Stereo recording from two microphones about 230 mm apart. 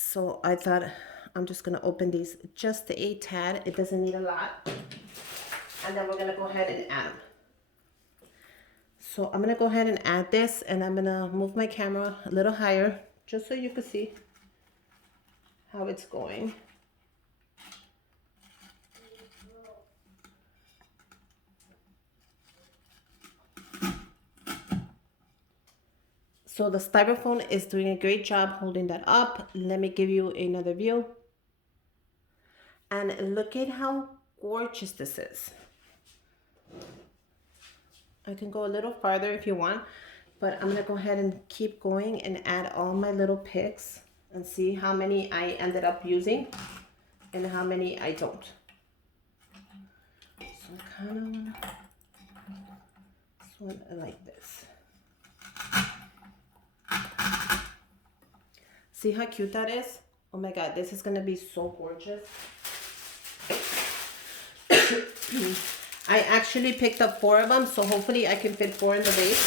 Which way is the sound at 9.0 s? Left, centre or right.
Left.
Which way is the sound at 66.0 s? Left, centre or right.
Left.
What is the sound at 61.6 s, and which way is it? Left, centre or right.
Speech, left.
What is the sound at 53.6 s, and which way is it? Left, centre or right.
Speech, left.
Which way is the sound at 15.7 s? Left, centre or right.
Left.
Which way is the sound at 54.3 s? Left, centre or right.
Left.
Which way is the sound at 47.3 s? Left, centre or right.
Left.